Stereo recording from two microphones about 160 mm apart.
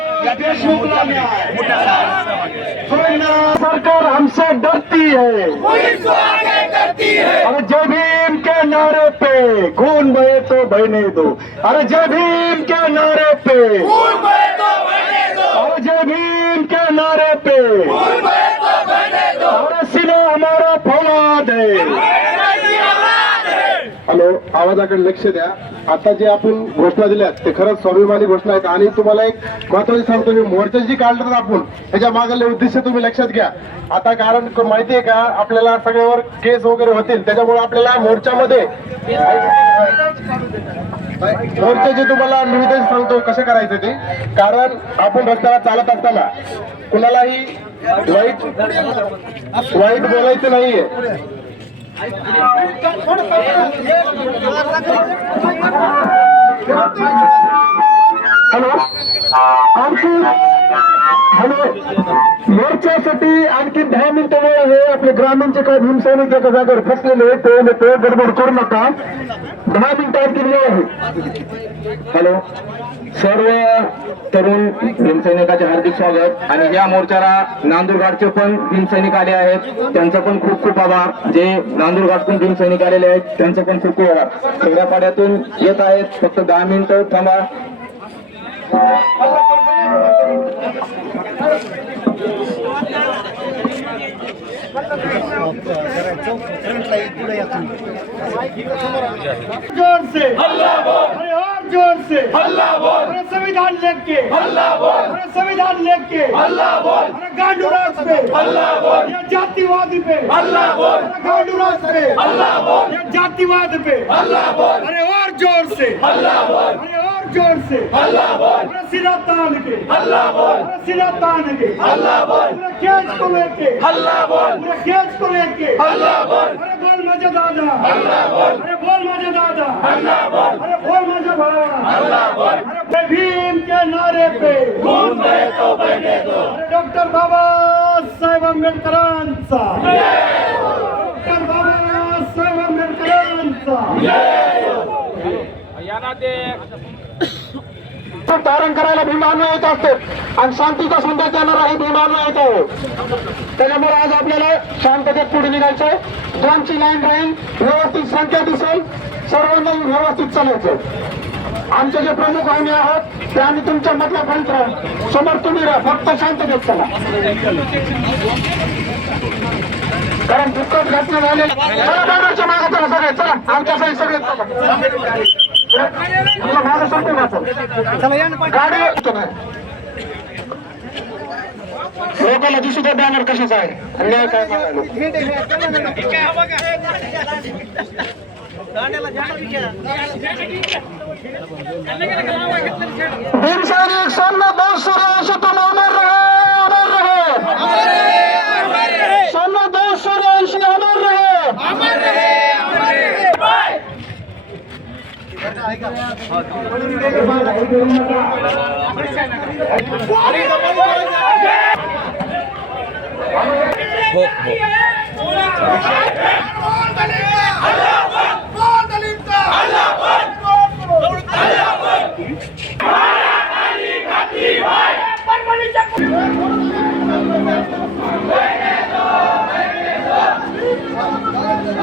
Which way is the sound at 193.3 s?
15° left (ahead or behind).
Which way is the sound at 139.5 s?
40° left (ahead or behind).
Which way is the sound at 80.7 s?
45° left (ahead or behind).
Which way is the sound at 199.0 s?
Centre (ahead or behind).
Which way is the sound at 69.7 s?
50° left (ahead or behind).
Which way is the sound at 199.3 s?
40° left (ahead or behind).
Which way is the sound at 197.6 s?
Centre (ahead or behind).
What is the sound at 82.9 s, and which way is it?
A man's voice, 75° left (ahead or behind).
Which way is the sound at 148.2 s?
40° left (ahead or behind).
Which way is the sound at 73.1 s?
90° left.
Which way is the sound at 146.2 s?
Centre (ahead or behind).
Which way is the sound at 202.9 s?
10° right (ahead or behind).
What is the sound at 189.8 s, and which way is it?
Speech, 90° right.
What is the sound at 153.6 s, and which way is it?
A man's voice, 65° left (ahead or behind).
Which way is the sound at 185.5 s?
70° right (ahead or behind).